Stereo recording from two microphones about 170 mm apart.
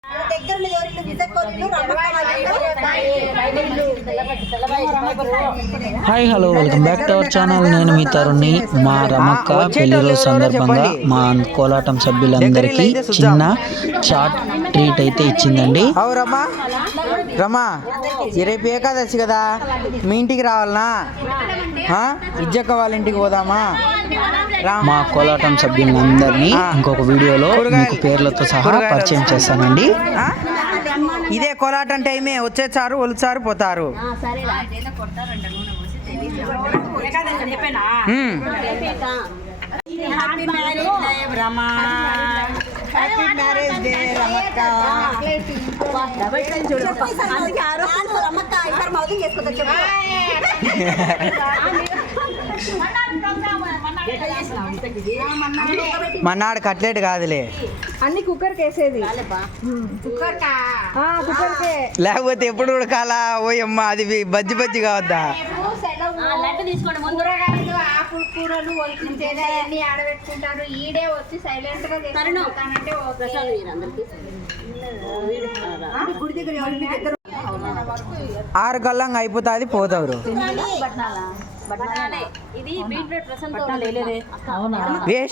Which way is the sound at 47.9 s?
30° right (ahead or behind).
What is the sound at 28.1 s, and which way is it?
Speech, 25° right (ahead or behind).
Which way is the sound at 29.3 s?
30° right (ahead or behind).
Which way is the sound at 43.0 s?
40° right (ahead or behind).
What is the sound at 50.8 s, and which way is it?
Speech, 15° right (ahead or behind).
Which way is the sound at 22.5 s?
30° left (ahead or behind).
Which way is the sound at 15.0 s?
40° right (ahead or behind).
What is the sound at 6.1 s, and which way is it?
Speech, 45° right (ahead or behind).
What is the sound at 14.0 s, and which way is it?
Speech, 25° right (ahead or behind).